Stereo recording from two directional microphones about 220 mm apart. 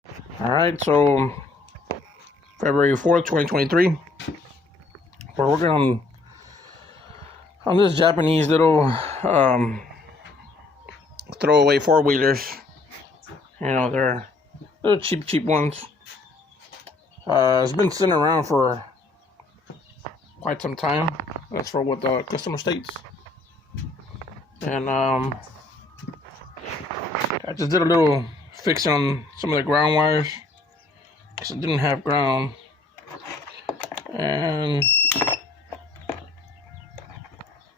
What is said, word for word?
All right, so February fourth, twenty twenty-three. We're working on on this Japanese little um, throwaway four wheelers. You know, they're little cheap, cheap ones. Uh, it's been sitting around for quite some time. That's for what the customer states. And um, I just did a little fix on some of the ground wires because it didn't have ground, and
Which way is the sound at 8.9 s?
25° right (ahead or behind).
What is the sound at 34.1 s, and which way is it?
Speech, 15° right (ahead or behind).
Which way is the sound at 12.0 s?
40° right (ahead or behind).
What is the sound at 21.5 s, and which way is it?
Speech, 20° left (ahead or behind).